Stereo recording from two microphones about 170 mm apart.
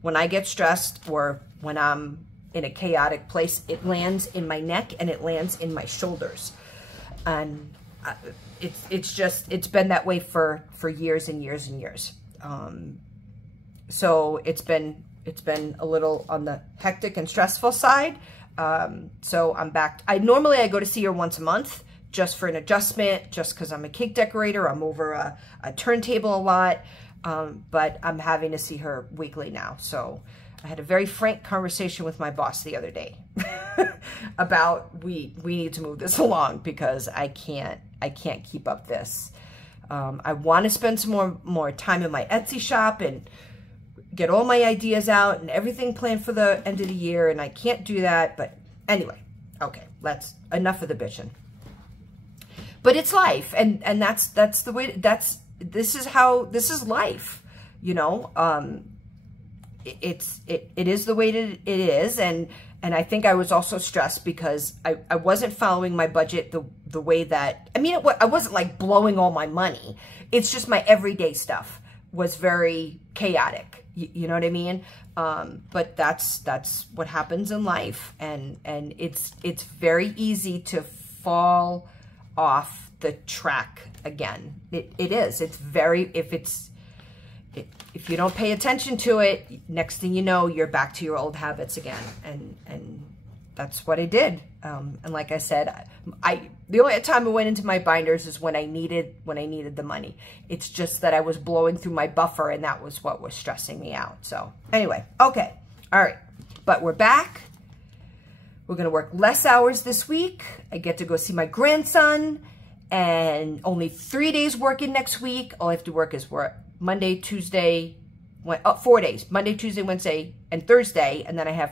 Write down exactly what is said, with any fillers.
when I get stressed or when I'm in a chaotic place, it lands in my neck and it lands in my shoulders. And it's, it's just, it's been that way for, for years and years and years. Um, so it's been, it's been a little on the hectic and stressful side. Um, so I'm back. I normally, I go to see her once a month just for an adjustment, just cause I'm a cake decorator. I'm over a, a turntable a lot. Um, but I'm having to see her weekly now. So I had a very frank conversation with my boss the other day about we, we need to move this along because I can't, I can't keep up this. Um, I want to spend some more, more time in my Etsy shop and get all my ideas out and everything planned for the end of the year. And I can't do that. But anyway, okay, let's, enough of the bitching. But it's life. And, and that's, that's the way, that's, this is how, this is life, you know, um, it, it's, it, it is the way that it is. And, and I think I was also stressed because I, I wasn't following my budget the, the way that, I mean, it, I wasn't like blowing all my money. It's just my everyday stuff was very chaotic. You, you know what I mean? Um, but that's, that's what happens in life. And, and it's, it's very easy to fall off the track again. It, it is. It's very, if it's, it, if you don't pay attention to it, next thing you know, you're back to your old habits again. And, and that's what I did. Um, and like I said, I, I, the only time I went into my binders is when I needed, when I needed the money. It's just that I was blowing through my buffer and that was what was stressing me out. So anyway, okay. All right. But we're back. We're going to work less hours this week. I get to go see my grandson. And only three days working next week. All I have to work is work Monday, Tuesday, oh, four days. Monday, Tuesday, Wednesday, and Thursday. And then I have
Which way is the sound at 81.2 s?
10° left (ahead or behind).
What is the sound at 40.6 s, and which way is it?
A woman's voice, 5° left (ahead or behind).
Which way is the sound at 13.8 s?
15° left (ahead or behind).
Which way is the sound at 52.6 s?
Centre (ahead or behind).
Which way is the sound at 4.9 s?
5° right (ahead or behind).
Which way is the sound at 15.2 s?
15° right (ahead or behind).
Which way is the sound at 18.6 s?
15° left (ahead or behind).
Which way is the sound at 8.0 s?
5° right (ahead or behind).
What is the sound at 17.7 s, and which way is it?
Speech, centre (ahead or behind).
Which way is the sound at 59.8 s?
5° left (ahead or behind).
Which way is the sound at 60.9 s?
5° left (ahead or behind).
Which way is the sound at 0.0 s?
Centre (ahead or behind).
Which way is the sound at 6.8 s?
15° left (ahead or behind).